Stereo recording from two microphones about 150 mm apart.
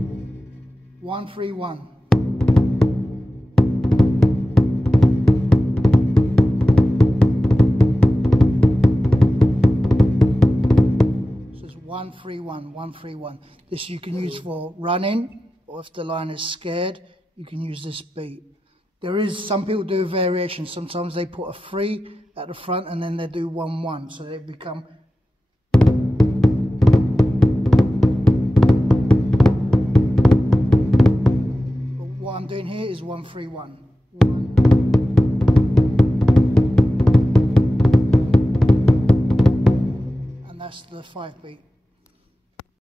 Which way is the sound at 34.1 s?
5° left (ahead or behind).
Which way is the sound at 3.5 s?
5° left (ahead or behind).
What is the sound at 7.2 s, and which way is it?
Music, 10° left (ahead or behind).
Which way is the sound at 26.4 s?
Centre (ahead or behind).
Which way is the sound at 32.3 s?
35° right (ahead or behind).